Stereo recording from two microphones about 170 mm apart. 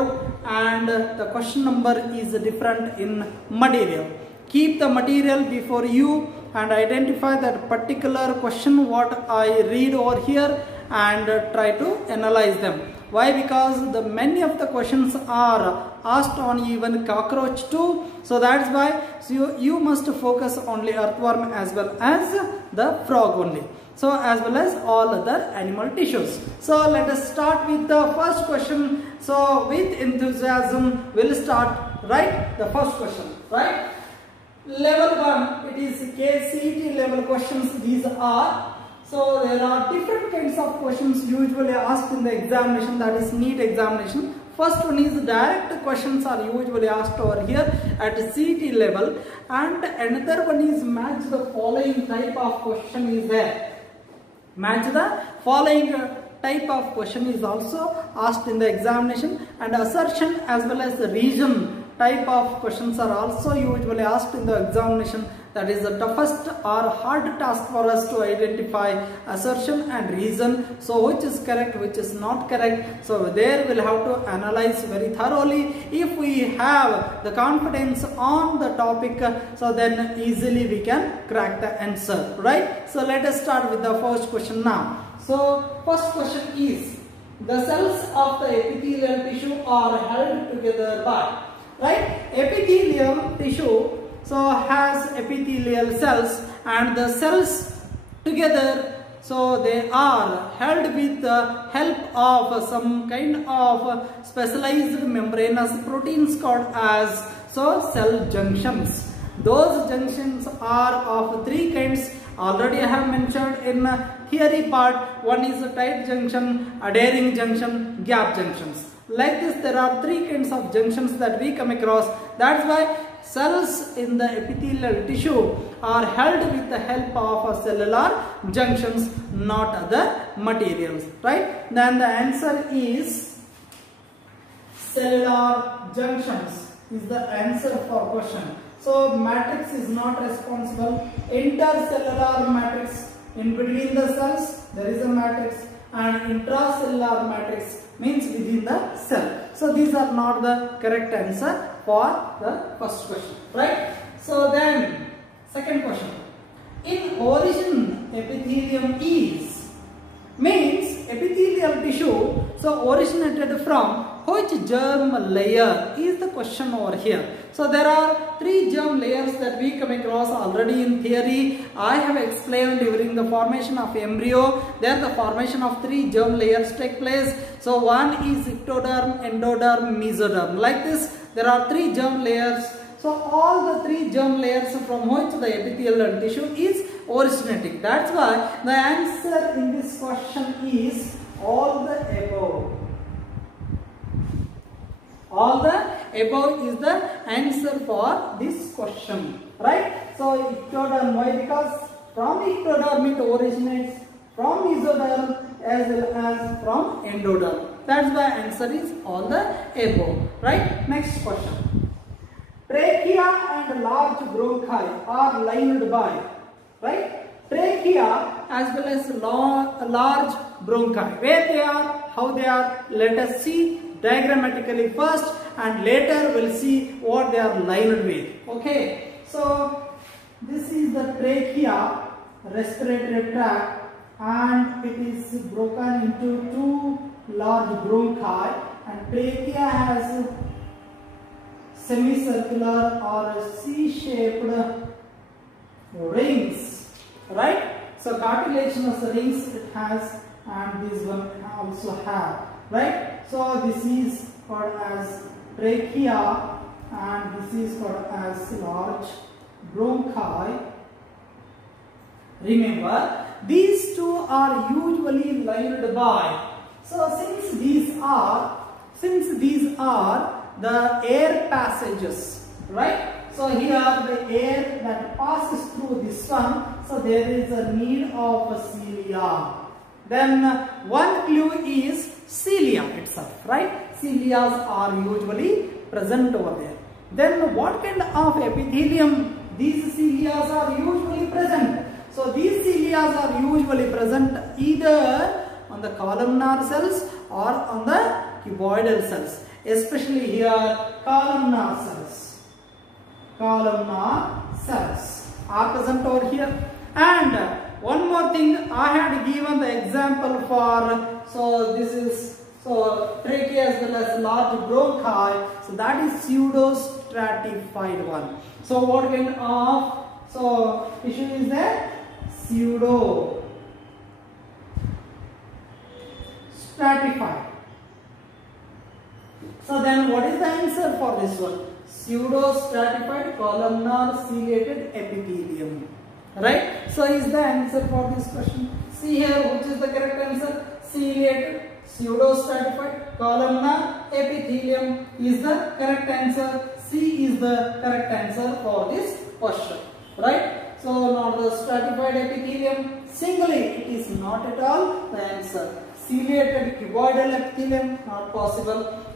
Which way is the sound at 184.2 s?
5° left (ahead or behind).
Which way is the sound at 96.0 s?
Centre (ahead or behind).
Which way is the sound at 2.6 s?
10° left (ahead or behind).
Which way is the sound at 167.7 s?
Centre (ahead or behind).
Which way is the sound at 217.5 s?
10° left (ahead or behind).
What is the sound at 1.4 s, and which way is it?
A man's voice, centre (ahead or behind).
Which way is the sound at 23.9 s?
Centre (ahead or behind).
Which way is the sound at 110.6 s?
Centre (ahead or behind).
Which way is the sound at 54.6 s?
10° left (ahead or behind).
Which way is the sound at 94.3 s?
Centre (ahead or behind).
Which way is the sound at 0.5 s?
5° left (ahead or behind).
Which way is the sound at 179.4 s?
Centre (ahead or behind).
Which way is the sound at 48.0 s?
Centre (ahead or behind).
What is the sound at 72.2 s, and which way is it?
A man's voice, 5° left (ahead or behind).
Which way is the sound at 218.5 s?
Centre (ahead or behind).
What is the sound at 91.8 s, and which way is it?
Speech, 30° left (ahead or behind).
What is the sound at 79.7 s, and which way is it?
A man's voice, centre (ahead or behind).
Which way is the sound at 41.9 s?
10° left (ahead or behind).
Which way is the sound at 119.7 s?
Centre (ahead or behind).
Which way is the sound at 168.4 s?
Centre (ahead or behind).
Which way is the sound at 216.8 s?
5° left (ahead or behind).